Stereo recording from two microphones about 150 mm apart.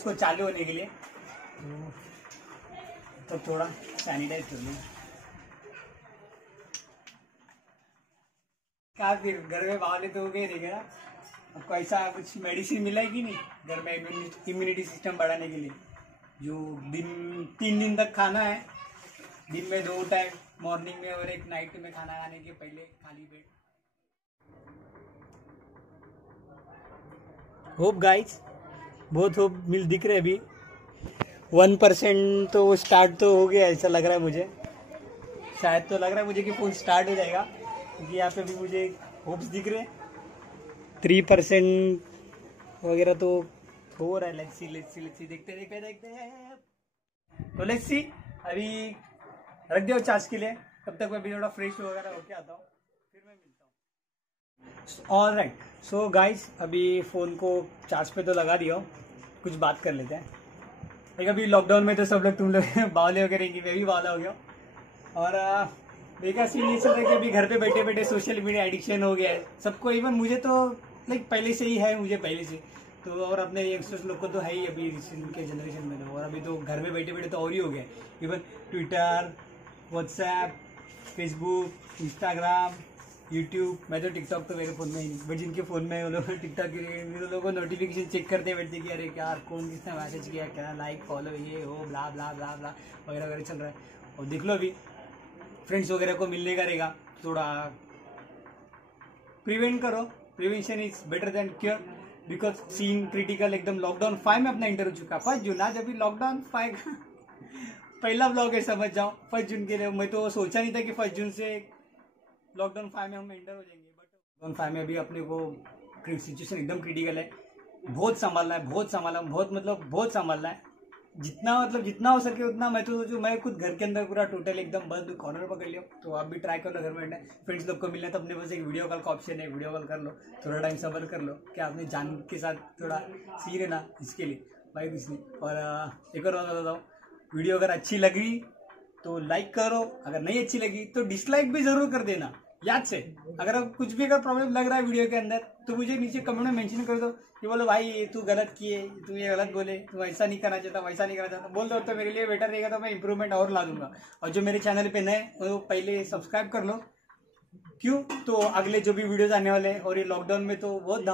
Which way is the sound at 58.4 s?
50° left (ahead or behind).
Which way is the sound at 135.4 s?
30° left (ahead or behind).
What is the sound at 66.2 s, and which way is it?
A man's voice, 35° left (ahead or behind).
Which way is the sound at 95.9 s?
35° left (ahead or behind).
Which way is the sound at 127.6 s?
30° left (ahead or behind).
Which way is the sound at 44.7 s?
5° right (ahead or behind).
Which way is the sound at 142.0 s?
35° left (ahead or behind).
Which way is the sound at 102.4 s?
30° left (ahead or behind).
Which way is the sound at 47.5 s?
5° left (ahead or behind).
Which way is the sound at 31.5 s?
45° left (ahead or behind).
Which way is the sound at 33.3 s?
25° left (ahead or behind).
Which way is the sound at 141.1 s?
5° left (ahead or behind).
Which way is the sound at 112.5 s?
35° left (ahead or behind).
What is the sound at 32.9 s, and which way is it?
Speech, 45° left (ahead or behind).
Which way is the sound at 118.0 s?
40° left (ahead or behind).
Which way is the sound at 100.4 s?
30° left (ahead or behind).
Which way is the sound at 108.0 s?
30° left (ahead or behind).